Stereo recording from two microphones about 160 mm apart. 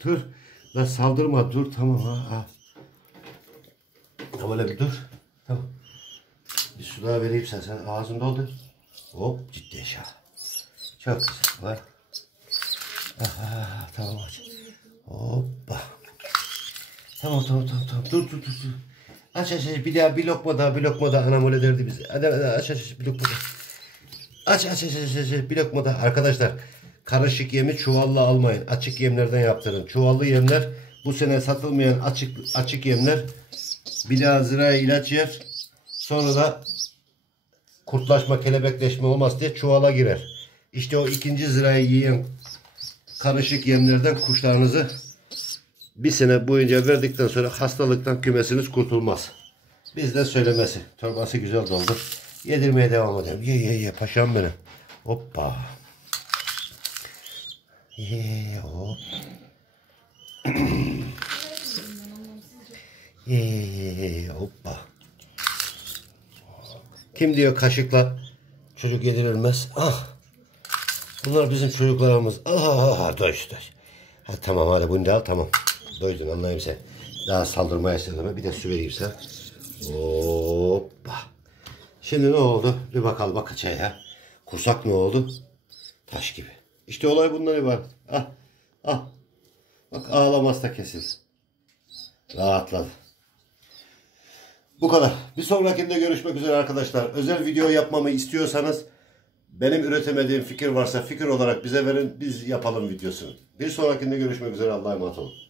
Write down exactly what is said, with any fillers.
Dur. La saldırma dur tamam ha. ha. Tamam öyle bir dur. Tamam. Bir su daha vereyim sen. Sen ağzını doldur. Hop ciddi yaşa. Çok güzel. Var. Aha, tamam aç. Hoppa. Tamam tamam tamam tamam. Dur dur dur. dur. Aç aç aç. Bir daha bir lokma daha bir lokma daha. Anam öyle derdi bize. Hadi hadi aç aç bir lokma daha. Aç aç aç aç aç. Bir lokma daha. Arkadaşlar karışık yemi çuvalla almayın. Açık yemlerden yaptırın. Çuvallı yemler bu sene satılmayan açık açık yemler bir daha ziraya ilaç yer. Sonra da kurtlaşma, kelebekleşme olmaz diye çuvala girer. İşte o ikinci zirayı yiyen karışık yemlerden kuşlarınızı bir sene boyunca verdikten sonra hastalıktan kümesiniz kurtulmaz. Bizden söylemesi. Torbası güzel doldu. Yedirmeye devam edelim. Ye ye ye paşam benim. Hoppa. Ye ye hop. Ye ye hoppa. Kim diyor kaşıkla çocuk yedirilmez? Ah. Bunlar bizim çocuklarımız. Ah, doy doy. Ha tamam hadi bunu da al tamam. Doydun anlayayım sen. Daha saldırmaya istediğime bir de su vereyim sen. Hoppa. Şimdi ne oldu? Bir bakalım bak çaya. Kursak ne oldu? Taş gibi. İşte olay bundan ibaret. Ah. Ah. Bak ağlamaz da kesildi. Rahatladı. Bu kadar. Bir sonrakinde görüşmek üzere arkadaşlar. Özel video yapmamı istiyorsanız benim üretemediğim fikir varsa fikir olarak bize verin. Biz yapalım videosunu. Bir sonrakinde görüşmek üzere. Allah'a emanet olun.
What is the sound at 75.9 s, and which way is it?
Speech, 40° left (ahead or behind).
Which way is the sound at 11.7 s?
5° left (ahead or behind).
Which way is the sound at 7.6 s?
20° left (ahead or behind).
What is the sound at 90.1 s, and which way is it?
Speech, 55° left (ahead or behind).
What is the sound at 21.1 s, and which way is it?
Speech, 60° left (ahead or behind).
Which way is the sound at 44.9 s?
30° left (ahead or behind).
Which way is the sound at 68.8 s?
40° left (ahead or behind).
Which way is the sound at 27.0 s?
70° left (ahead or behind).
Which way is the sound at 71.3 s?
45° left (ahead or behind).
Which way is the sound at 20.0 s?
40° left (ahead or behind).